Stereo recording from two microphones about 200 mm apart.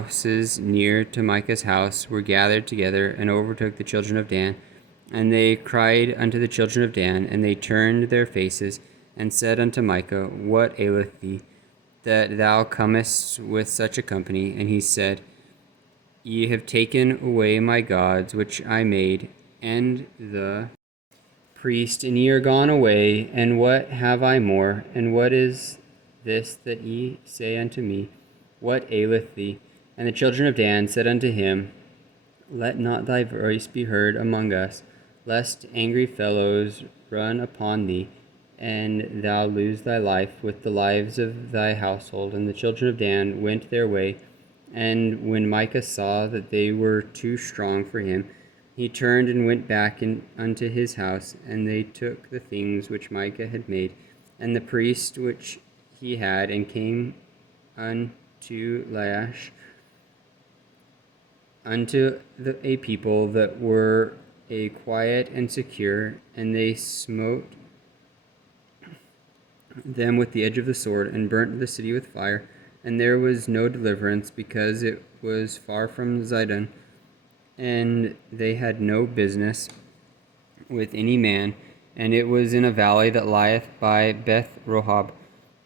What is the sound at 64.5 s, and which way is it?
Speech, 45° right (ahead or behind).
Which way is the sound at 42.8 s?
40° right (ahead or behind).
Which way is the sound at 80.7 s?
50° right (ahead or behind).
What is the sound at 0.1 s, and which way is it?
Speech, 60° right (ahead or behind).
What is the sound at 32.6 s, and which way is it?
Speech, 40° right (ahead or behind).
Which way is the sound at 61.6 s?
45° right (ahead or behind).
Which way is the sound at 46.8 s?
50° right (ahead or behind).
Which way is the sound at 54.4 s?
50° right (ahead or behind).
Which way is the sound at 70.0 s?
50° right (ahead or behind).